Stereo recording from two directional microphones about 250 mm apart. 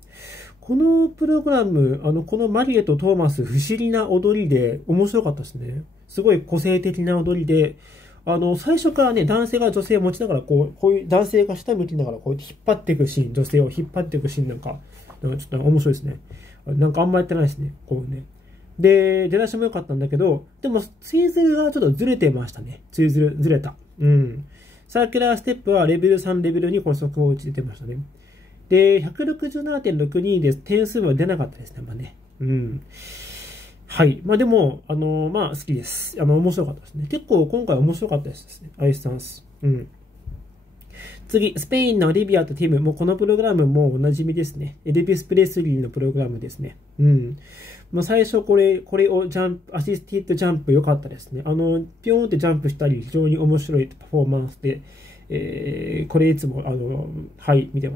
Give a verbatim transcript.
このプログラム、あの、このマリエとトーマス、不思議な踊りで面白かったですね。すごい個性的な踊りで、あの、最初からね、男性が女性を持ちながら、こう、こういう男性が下向きながら、こうやって引っ張っていくシーン、女性を引っ張っていくシーンなんか、なんかちょっと面白いですね。なんかあんまやってないですね。こうね。で、出だしも良かったんだけど、でも、ツイズルがちょっとずれてましたね。ツイズル、ずれた。うん。サーキュラーステップはレベルさん、レベルにこの速報値出てましたね。で、ひゃくろくじゅうななてんろくに で点数は出なかったですね。まあね。うん。はい。まあでも、あの、まあ好きです。あの、面白かったですね。結構今回面白かったですね。アイスダンス。うん。次、スペインのオリビアとティム。もうこのプログラムもおなじみですね。エルビス・プレスリーのプログラムですね。うん。もう最初これ、これをジャンプ、アシスティッドジャンプ良かったですね。あの、ピョーンってジャンプしたり、非常に面白いパフォーマンスで、えー、これいつも、あの、はい、見てます。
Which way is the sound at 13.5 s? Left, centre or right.
Centre.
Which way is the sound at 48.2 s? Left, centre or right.
Centre.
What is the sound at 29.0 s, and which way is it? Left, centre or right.
A woman's voice, centre.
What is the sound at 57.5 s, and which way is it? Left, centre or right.
Speech, centre.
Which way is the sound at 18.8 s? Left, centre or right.
Centre.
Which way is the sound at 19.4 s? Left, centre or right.
Centre.